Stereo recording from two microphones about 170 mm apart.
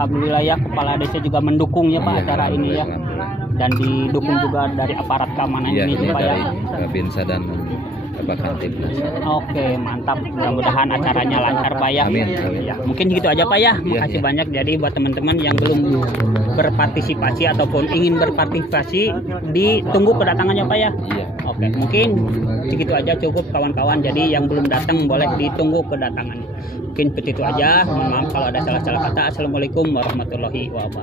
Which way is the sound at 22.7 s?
75° left (ahead or behind).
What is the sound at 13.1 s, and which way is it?
Speech, 75° left (ahead or behind).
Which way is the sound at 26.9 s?
60° left (ahead or behind).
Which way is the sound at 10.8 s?
50° left (ahead or behind).